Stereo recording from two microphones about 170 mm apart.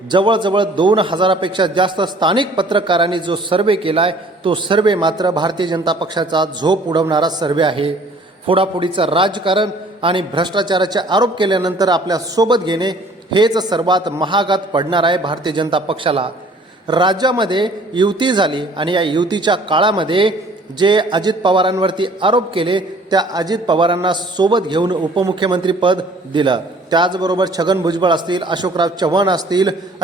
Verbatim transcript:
जवळजवळ दोन हजारापेक्षा जास्त स्थानिक पत्रकारांनी जो सर्वे केलाय तो सर्वे मात्र भारतीय जनता पक्षाचा झोप उडवणारा सर्वे आहे। फोडाफोडीचं राजकारण आणि भ्रष्टाचाराचे आरोप केल्यानंतर आपल्या सोबत घेणे हेच सर्वात महागात पडणार आहे भारतीय जनता पक्षाला। राज्यामध्ये युती झाली आणि या युतीच्या काळामध्ये जे अजित पवारांवरती आरोप केले त्या अजित पवारांना सोबत घेऊन उपमुख्यमंत्री पद दिलं। त्याचबरोबर छगन भुजबळ असतील, अशोकराव चव्हाण असतील,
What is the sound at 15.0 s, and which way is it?
A man's voice, 30° right (ahead or behind).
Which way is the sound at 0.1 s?
30° right (ahead or behind).